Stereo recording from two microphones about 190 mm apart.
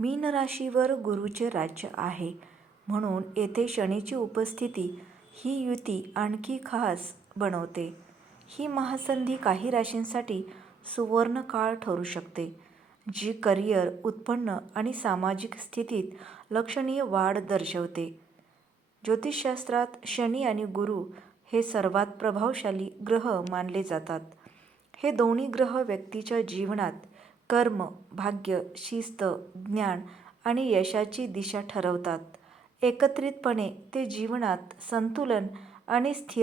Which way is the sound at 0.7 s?
10° right (ahead or behind).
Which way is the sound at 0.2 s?
5° left (ahead or behind).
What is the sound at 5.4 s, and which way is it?
A woman's voice, 35° right (ahead or behind).